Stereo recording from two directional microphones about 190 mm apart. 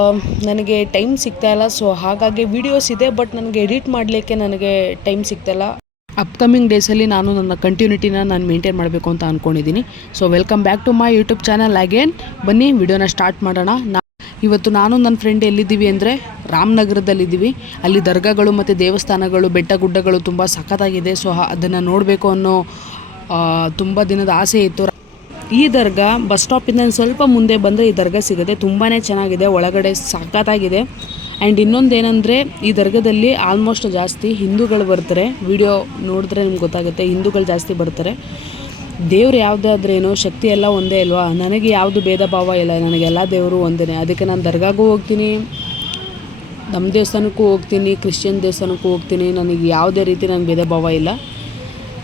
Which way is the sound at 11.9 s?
40° left (ahead or behind).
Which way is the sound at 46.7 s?
25° left (ahead or behind).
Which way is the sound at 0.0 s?
35° left (ahead or behind).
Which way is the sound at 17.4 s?
45° left (ahead or behind).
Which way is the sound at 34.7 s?
30° left (ahead or behind).